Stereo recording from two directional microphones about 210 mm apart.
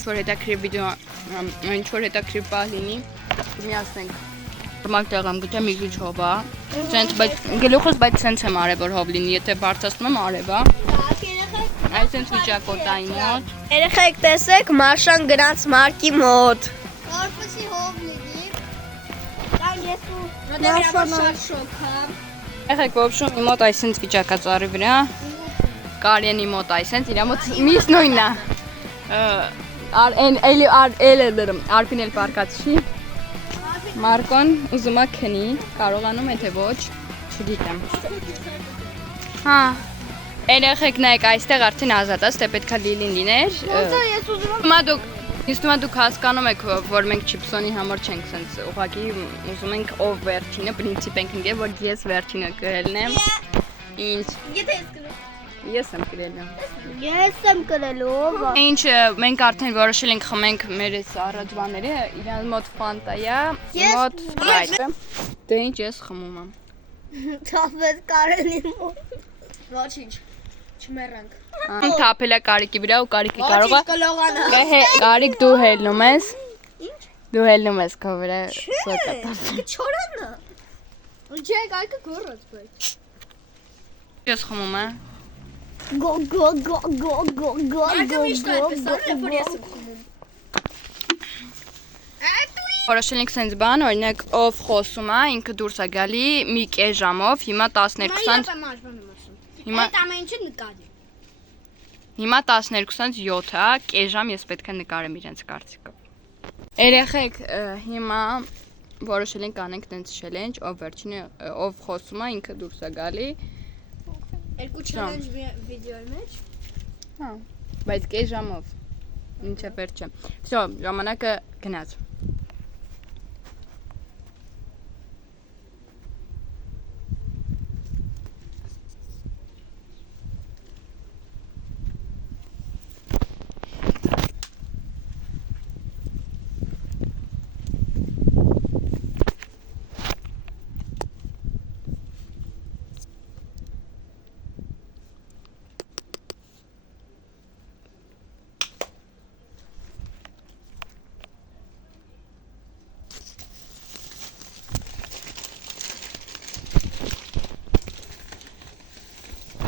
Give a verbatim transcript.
Չորհետակրի վիդեո, այն չորհետակրի պահ լինի, միացնենք նորմալ տեղամ գտե մի քիչ հով է, գլուխս բայց սենց եմ արև որ հով լինի, եթե բարձրացնում եմ արև է, այս սենց վիճակոտային մոտ։ Երեխեք տեսեք Մաշան գնաց Մարկի մոտ։ Որպեսզի հով լինի, կան ես ու Մաշան շաշոք հա։ Երեխեք ոբշում մի մոտ այս սենց վիճակա ծառի վրա, Կարյենի մոտ այս սենց, իրա մոտ միս նույնն է, Արպին էլ պարկած չի, Մարկոն ուզում է քնի, կարողանում է թե ոչ, չգիտեմ։ Հա, երեխեք նայեք այստեղ արդեն ազատ է, ստե պետք է լիլին լիներ։ Իսկ դուք հասկանում եք, որ մենք չիպսոնի համար չենք սենց ուղղակի ուզում ենք ով վերջինը, պրինցիպ ենք ընկել, որ ես վերջինը կրելն եմ։ Ինչ։ Եթե ես կրեմ։ Ես եմ կրելու։ Ես եմ կրելու։ Ինչ մենք արդեն որոշել ենք խմենք մեր առաջվաները, իրան մոտ ֆանտայա, մոտ սպրայթը։ Դե ինչ ես խմում եմ։ Թափեց Կարենի մոտ։ Ոչինչ, չմեռանք։ Թափել է Կարիկի վրա ու Կարիկի կարող է։ Կարիկ դու հելնում ես։ Ինչ։ Դու հելնում ես քո վրա սոկա տալու։ Չորանա։ Չէ, Կարիկը գոռաց բայց։ Ես խմում եմ։ Go go go go go go go Որոշել ենք սենց բան, օրինակ ով խոսում է, ինքը դուրս է գալի մի կես ժամով, հիմա տասներկու ցանց Այդ ամեն ինչը նկարի Հիմա տասներկու ցանց յոթ է, կես ժամ ես պետք է նկարեմ իրենց կարծիքով Երեխեք հիմա որոշել ենք անենք տենց չելենջ, ով վերջինը ով խոսում է, ինքը դուրս է գալի Երկու չելենջ վիդեոյի մեջ Հա, բայց կես ժամով Ինչ է վերջը Всё, ժամանակը գնաց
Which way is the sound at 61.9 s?
5° right (ahead or behind).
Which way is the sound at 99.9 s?
35° left (ahead or behind).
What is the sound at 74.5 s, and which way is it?
Speech, 20° left (ahead or behind).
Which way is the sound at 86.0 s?
25° left (ahead or behind).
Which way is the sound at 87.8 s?
45° left (ahead or behind).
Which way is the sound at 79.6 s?
Centre (ahead or behind).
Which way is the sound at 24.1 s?
Centre (ahead or behind).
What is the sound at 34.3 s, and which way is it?
Speech, 35° left (ahead or behind).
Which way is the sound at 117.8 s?
Centre (ahead or behind).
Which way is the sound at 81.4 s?
15° right (ahead or behind).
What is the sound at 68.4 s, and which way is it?
Speech, 40° right (ahead or behind).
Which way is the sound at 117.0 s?
5° right (ahead or behind).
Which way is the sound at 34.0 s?
15° left (ahead or behind).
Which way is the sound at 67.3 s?
40° right (ahead or behind).